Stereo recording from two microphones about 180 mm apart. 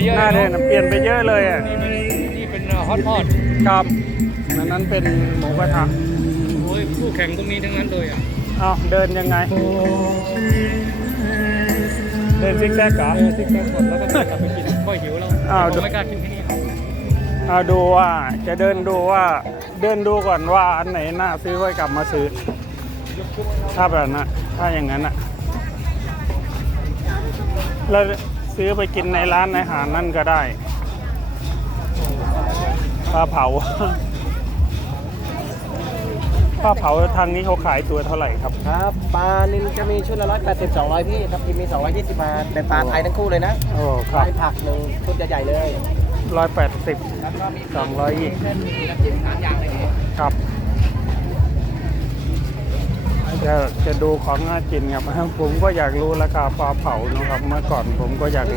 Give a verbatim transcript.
หน้าแดงเปลี่ยนไปเยอะเลยอ่ะนี่เป็นฮอตพอตครับนั้นนั้นเป็นหมูกระทะโอ้ยคู่แข่งตรงนี้ทั้งนั้นเลยอ่ะอ้าวเดินยังไงเดินซิกแซกเหรอซิกแซกก่อนแล้วก็กลับไปกินค่อยหิวแล้วอ้าวไม่กล้ากินที่นี่อ้าวดูว่าจะเดินดูว่าเดินดูก่อนว่าอันไหนน่าซื้อค่อยกลับมาซื้อถ้าแบบนั้นถ้าอย่างนั้นอ่ะแล้วซื้อไปกินในร้านอาหารนั่นก็ได้ปลาเผาปลาเผาทางนี้เขาขายตัวเท่าไหร่ครับครับปลานิลจะมีชุดละร้อยแปดสิบสองร้อยพี่ครับกินมีสองร้อยยี่สิบบาทเป็นปลาไทยทั้งคู่เลยนะโอ้ครับผักหนึ่งชุดใหญ่ๆเลยร้อยแปดสิบสองร้อยยี่สิบน้ำจิ้มสามอย่างเลยครับจะจะดูของน่ากินครับผมก็อยากรู้ราคาปลาเผานะครับเมื่อก่อนผมก็อยาก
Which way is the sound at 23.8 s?
30° left (ahead or behind).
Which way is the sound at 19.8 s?
35° left (ahead or behind).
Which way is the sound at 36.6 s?
30° left (ahead or behind).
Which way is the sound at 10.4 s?
45° left (ahead or behind).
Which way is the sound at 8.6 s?
25° left (ahead or behind).